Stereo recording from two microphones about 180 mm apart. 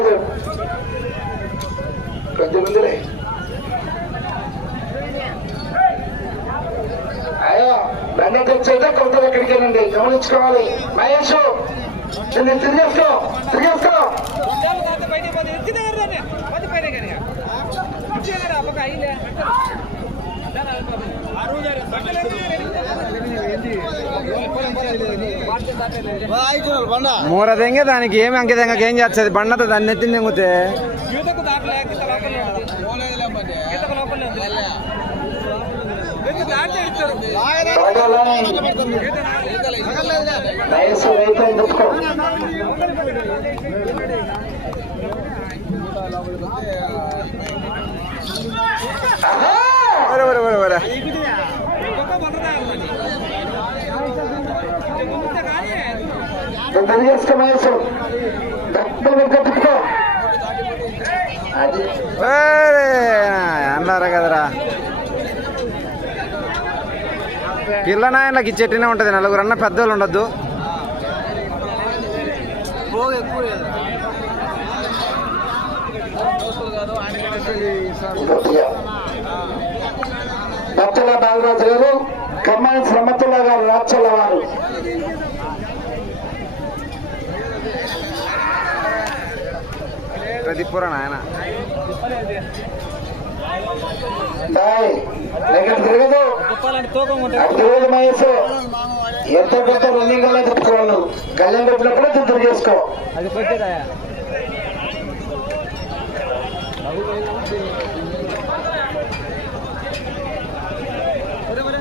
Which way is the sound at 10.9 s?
65° left (ahead or behind).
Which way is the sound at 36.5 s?
65° left (ahead or behind).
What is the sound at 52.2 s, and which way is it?
Chatter, 65° left (ahead or behind).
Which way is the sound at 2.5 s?
65° left (ahead or behind).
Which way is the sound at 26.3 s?
40° right (ahead or behind).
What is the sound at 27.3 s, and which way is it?
Speech, 10° right (ahead or behind).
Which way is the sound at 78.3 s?
50° left (ahead or behind).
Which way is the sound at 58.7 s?
55° left (ahead or behind).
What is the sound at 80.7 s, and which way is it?
A man's voice, 55° left (ahead or behind).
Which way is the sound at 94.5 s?
50° left (ahead or behind).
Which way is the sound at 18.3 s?
50° left (ahead or behind).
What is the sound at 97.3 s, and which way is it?
A man's voice, 50° left (ahead or behind).